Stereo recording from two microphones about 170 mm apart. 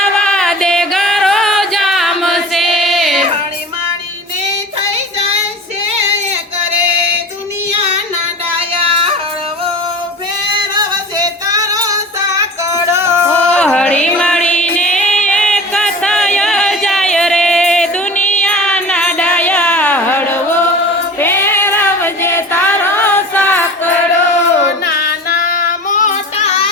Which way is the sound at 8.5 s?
35° right (ahead or behind).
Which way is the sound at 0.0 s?
5° left (ahead or behind).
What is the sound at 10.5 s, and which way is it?
Female singing, 25° right (ahead or behind).